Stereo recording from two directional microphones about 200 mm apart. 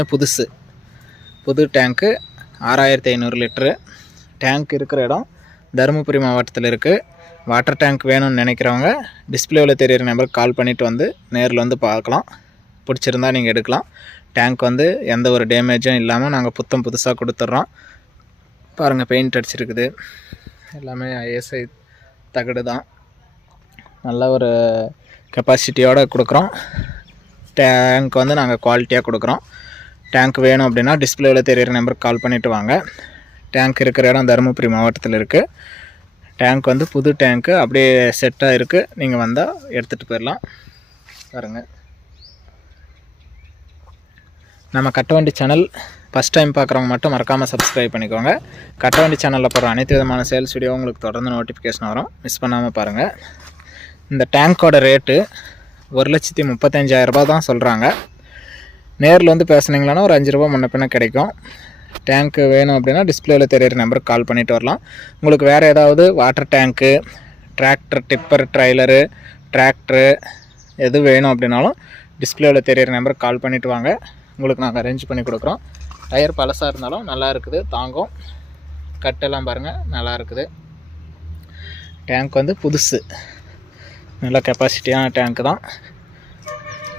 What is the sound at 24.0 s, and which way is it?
Speech, 20° left (ahead or behind).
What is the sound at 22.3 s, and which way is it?
Speech, centre (ahead or behind).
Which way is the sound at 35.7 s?
Centre (ahead or behind).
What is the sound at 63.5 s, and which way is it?
Speech, 35° left (ahead or behind).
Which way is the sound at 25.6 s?
5° left (ahead or behind).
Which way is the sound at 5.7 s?
Centre (ahead or behind).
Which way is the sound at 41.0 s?
Centre (ahead or behind).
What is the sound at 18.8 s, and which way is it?
Speech, 5° right (ahead or behind).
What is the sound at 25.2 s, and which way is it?
Speech, 35° left (ahead or behind).